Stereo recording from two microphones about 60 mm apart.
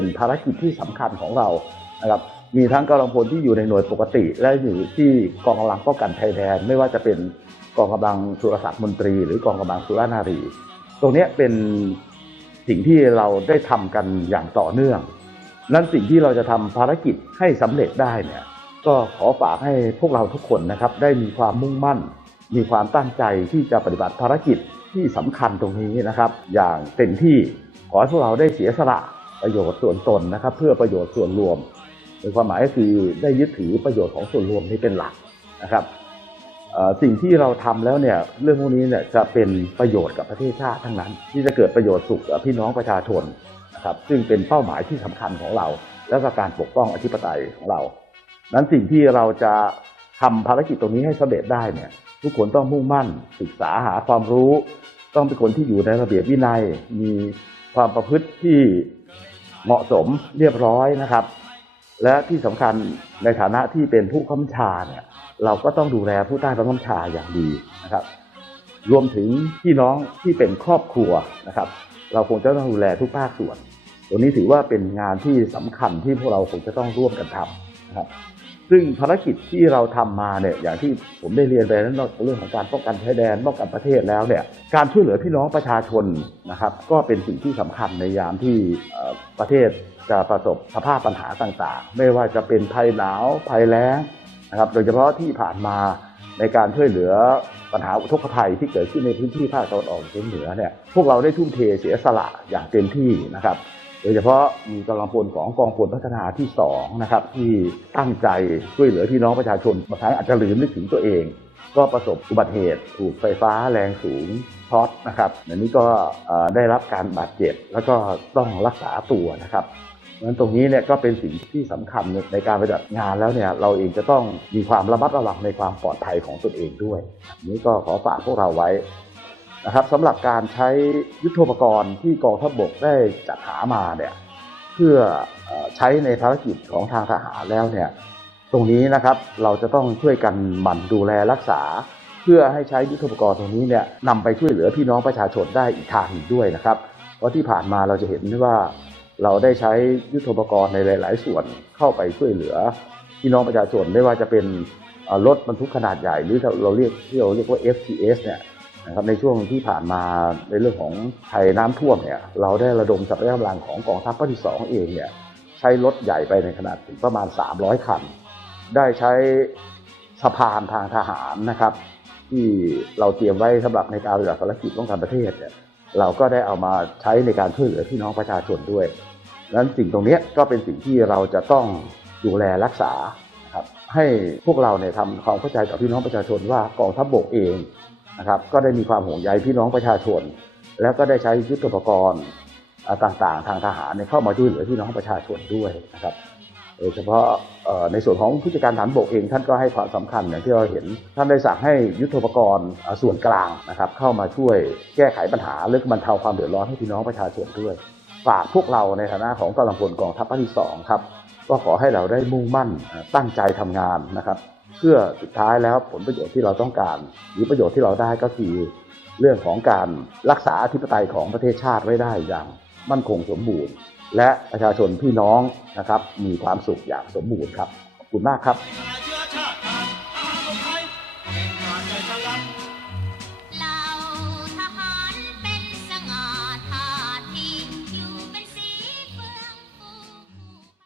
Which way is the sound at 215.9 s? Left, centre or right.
Centre.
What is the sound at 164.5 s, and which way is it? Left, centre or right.
Speech, right.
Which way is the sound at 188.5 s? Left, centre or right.
Centre.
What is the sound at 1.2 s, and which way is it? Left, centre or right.
Speech, right.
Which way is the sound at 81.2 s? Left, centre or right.
Right.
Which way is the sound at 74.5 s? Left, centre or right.
Centre.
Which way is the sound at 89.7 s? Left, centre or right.
Right.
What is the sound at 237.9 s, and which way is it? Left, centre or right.
Music, right.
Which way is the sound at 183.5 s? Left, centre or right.
Centre.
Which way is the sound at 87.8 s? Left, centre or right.
Centre.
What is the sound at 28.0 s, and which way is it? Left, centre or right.
Speech, right.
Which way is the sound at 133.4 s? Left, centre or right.
Centre.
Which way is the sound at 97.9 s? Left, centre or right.
Centre.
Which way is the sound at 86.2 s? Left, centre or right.
Right.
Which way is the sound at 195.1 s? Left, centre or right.
Centre.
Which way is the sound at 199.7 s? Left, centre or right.
Right.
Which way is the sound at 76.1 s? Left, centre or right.
Right.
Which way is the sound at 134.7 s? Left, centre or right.
Right.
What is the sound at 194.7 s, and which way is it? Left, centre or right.
Speech, right.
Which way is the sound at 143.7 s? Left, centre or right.
Centre.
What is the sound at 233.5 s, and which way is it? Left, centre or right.
Music, right.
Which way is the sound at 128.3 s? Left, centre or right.
Centre.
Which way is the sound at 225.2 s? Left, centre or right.
Right.